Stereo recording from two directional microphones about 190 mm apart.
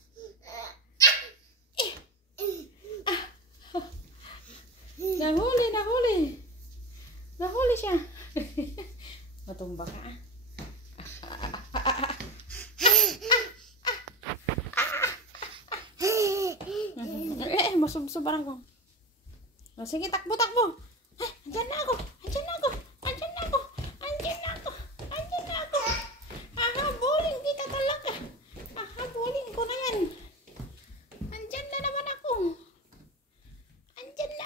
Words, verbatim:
Nahuli, nahuli. Nahuli siya. Matumba ka. Eh, masub-subarang ko. O, sige, takbo, takbo. Ay, andyan na ako. Andyan na ako. Andyan na ako. Andyan na ako. Andyan na ako. Ahabulin kita talaga. Ahabulin ko na yan. Andyan na naman ako. Andyan na.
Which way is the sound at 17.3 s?
25° left (ahead or behind).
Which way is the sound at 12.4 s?
10° left (ahead or behind).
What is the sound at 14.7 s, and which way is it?
Dog, 10° left (ahead or behind).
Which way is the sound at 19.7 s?
20° left (ahead or behind).